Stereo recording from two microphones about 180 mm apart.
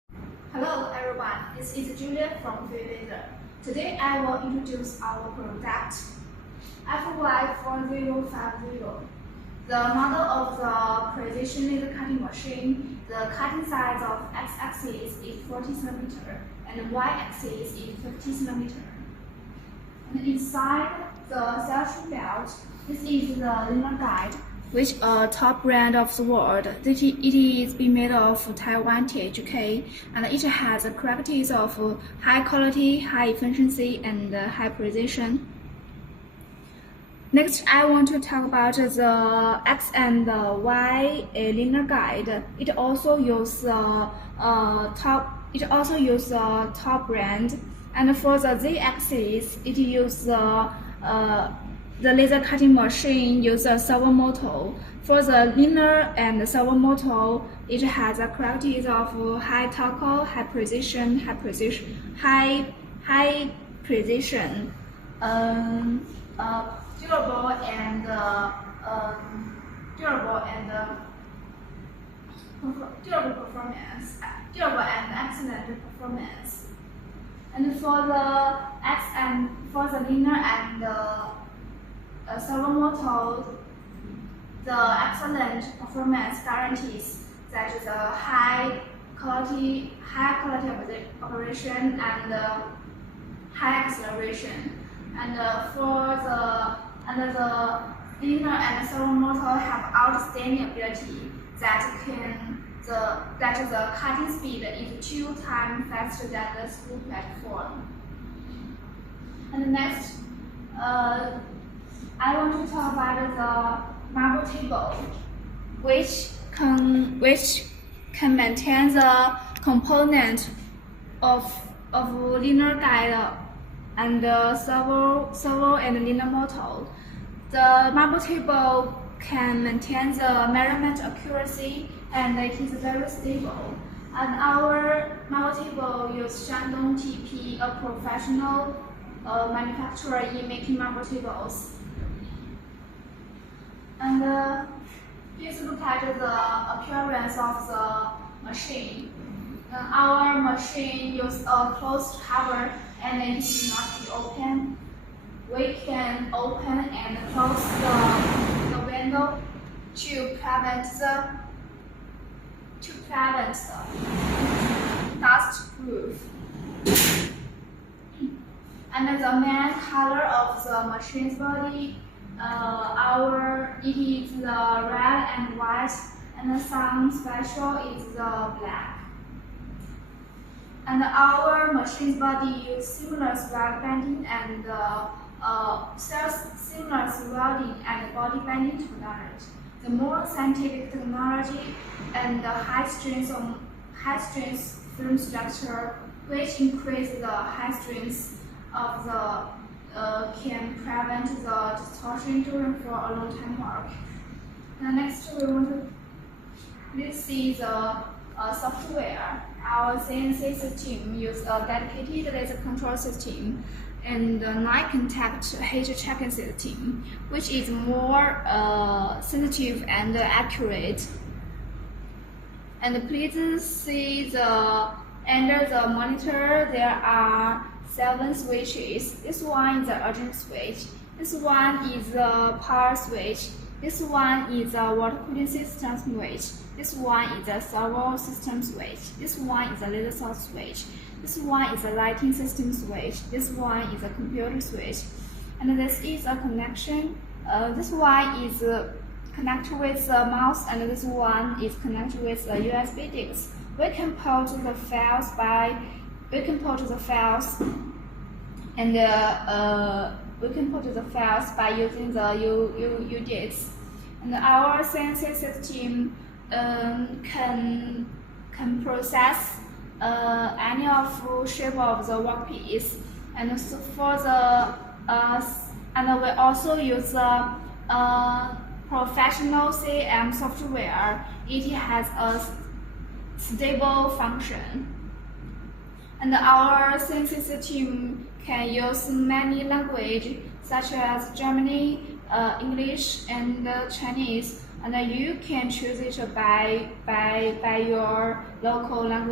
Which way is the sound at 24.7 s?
70° left (ahead or behind).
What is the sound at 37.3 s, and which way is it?
A woman's voice, 70° left (ahead or behind).